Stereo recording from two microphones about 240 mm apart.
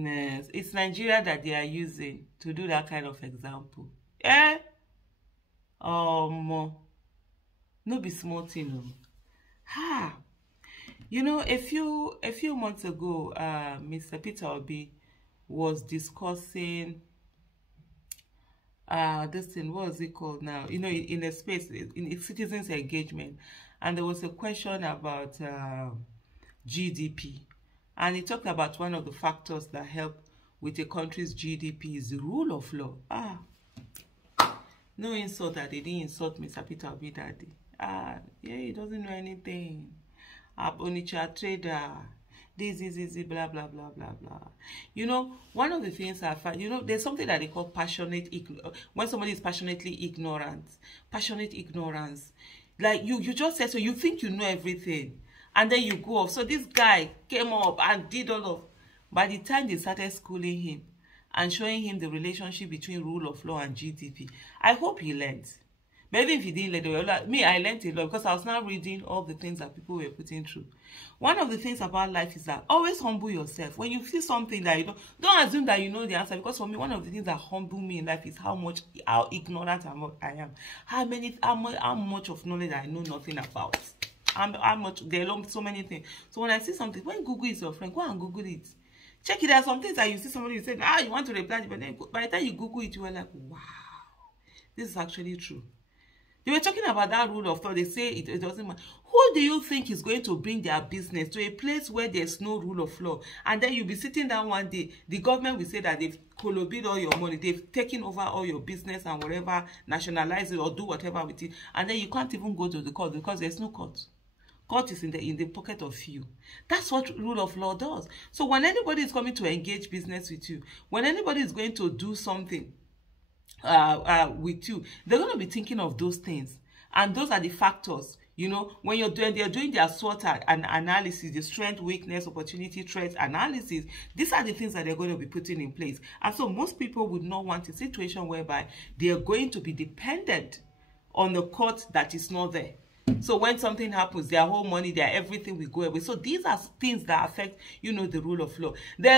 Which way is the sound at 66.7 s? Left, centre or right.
Centre.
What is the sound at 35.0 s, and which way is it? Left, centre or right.
Speech, centre.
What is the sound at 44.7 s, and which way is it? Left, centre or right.
Speech, centre.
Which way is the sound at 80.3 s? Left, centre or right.
Centre.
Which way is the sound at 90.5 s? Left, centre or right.
Centre.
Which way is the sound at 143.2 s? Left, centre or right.
Centre.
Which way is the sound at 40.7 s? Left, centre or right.
Centre.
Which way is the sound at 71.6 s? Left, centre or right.
Left.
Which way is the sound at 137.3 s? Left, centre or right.
Centre.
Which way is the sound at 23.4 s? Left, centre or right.
Centre.